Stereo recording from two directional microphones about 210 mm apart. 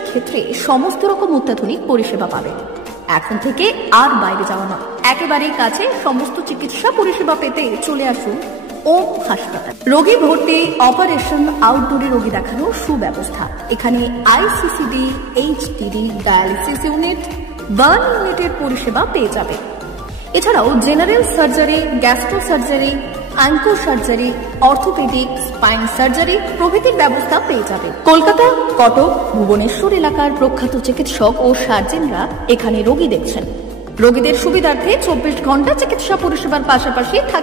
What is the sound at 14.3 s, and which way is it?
Speech, 15° right (ahead or behind).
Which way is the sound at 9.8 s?
10° right (ahead or behind).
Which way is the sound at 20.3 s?
15° right (ahead or behind).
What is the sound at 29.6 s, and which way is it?
A woman's voice, 10° right (ahead or behind).